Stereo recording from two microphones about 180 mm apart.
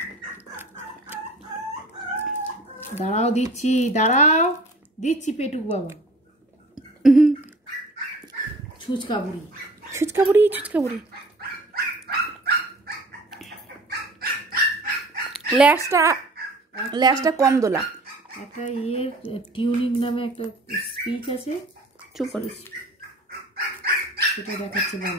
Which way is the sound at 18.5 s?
35° left (ahead or behind).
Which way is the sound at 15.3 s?
5° right (ahead or behind).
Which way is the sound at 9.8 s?
15° right (ahead or behind).